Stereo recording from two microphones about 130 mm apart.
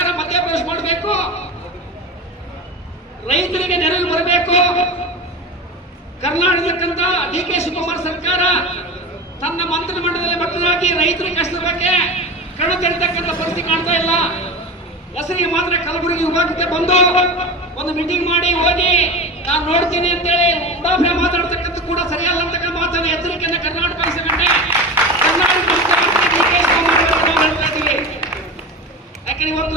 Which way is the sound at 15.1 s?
60° left (ahead or behind).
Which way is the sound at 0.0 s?
55° left (ahead or behind).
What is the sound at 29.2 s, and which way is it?
A man's voice, 60° left (ahead or behind).